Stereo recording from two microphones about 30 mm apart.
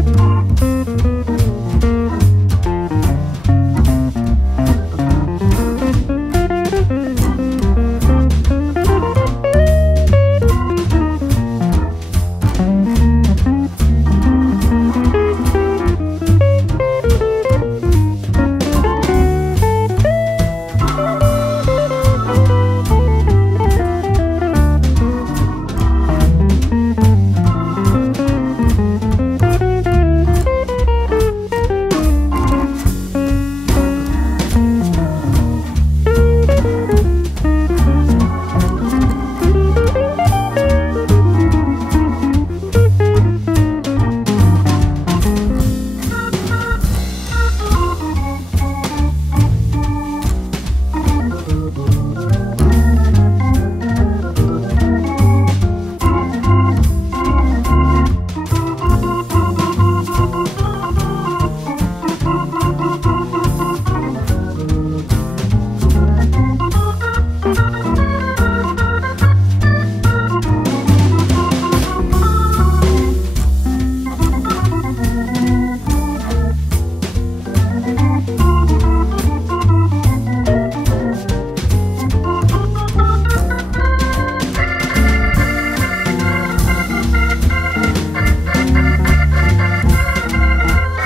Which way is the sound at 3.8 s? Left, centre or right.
Centre.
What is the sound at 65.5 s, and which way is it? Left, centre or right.
Organ, centre.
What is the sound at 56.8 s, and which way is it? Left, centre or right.
Organ, centre.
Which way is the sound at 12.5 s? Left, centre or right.
Centre.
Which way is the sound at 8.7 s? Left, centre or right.
Centre.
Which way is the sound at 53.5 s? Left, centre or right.
Centre.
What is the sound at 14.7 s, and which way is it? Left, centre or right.
Music, centre.